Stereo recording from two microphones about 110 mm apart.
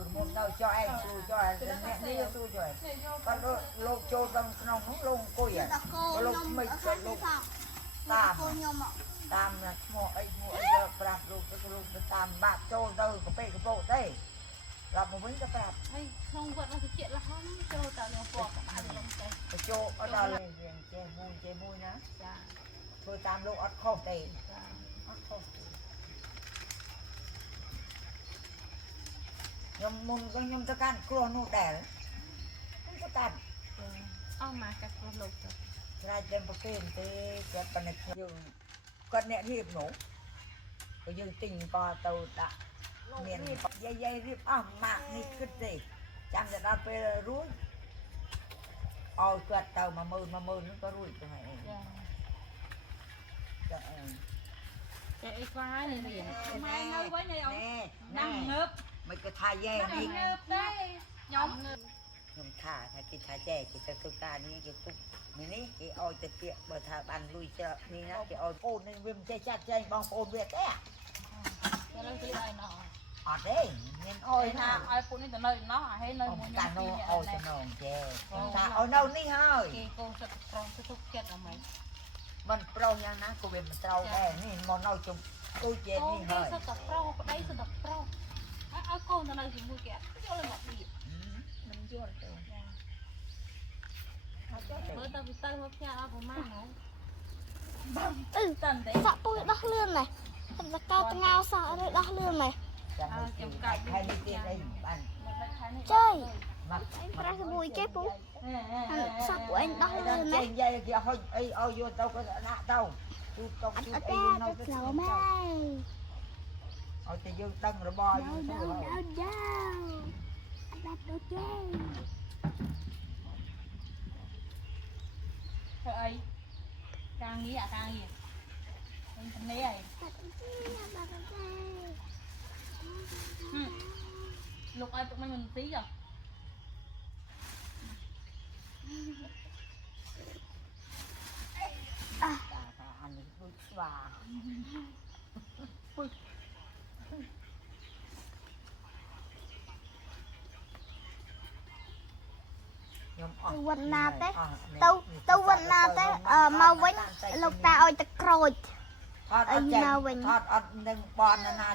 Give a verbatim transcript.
một nào cho ai xui cho ai mẹ đi xui cho ai con lô lô châu tâm nó không lô côi à lô mình sẽ lô tam tam là mua ấy mua ấy giờ làm lô cái lô cái tam bạc châu đâu có bể cái bộ đây làm một miếng cái bạc không vẫn là thực hiện là không châu tạo nhiều quả cái châu ở đó là chè mùi chè mùi nữa tôi tam lô ớt khô tiền ớt khô nhom môn có nhom ta can cua nô đẻ không có tan ao mà cắt cua lục ra trên bờ kênh thì cái phần này dùng con nẹt hiệp nổ rồi dùng tình co tàu đã miền dây dây riệp ao mạng đi cứ gì chăm giờ ra về rúi ôi quạt tàu mà mơn mà mơn nó có rúi cái này chạy qua này gì mai nấu với này ông năm ngớp mấy cái thai dê đi nhóm nhóm thả thả cái thả dê cái sơ sơ ca đi cái cục mình ní cái oi từ tiệm bờ thả bàn lui chợ đi nó cái oi ôn nên viêm chơi chặt chơi bong ôn việt đấy à cái nó cái này nó ở đây nên oi na oi phụ nên từ nơi nó hay nơi mua nhà nó oi từ nòng chè ta oi đâu ní hơi cái cô sập tròn cái thuốc chết là mấy mình pro nha ná cô về mình trâu đây ní món nồi chung tôi chè ní hơi sao tập pro cái đấy sao tập pro ở con nó này thì mua kẹt cho lên một điểm mình chưa được bữa tao bị tao hấp nhà của má nó từ tầm đấy sợ tôi đắt lươn này thật là cao tao ngao sợ đấy đắt lươn này chơi anh ra cái bùi chết bú sợ của anh đắt lươn này anh ở đây tôi sợ mày ôi thì dương tân rồi bò dương đâu đâu đâu anh đặt đồ chơi thôi ấy càng nghĩ à càng gì anh thằng này ấy lục ai tụi mình mình tí rồi à anh đôi xòa quần na té tâu tâu quần na té màu vĩnh lục ta oi ta còi ai màu vĩnh thọt ở đằng bòn na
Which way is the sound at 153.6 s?
20° left (ahead or behind).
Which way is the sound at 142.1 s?
20° left (ahead or behind).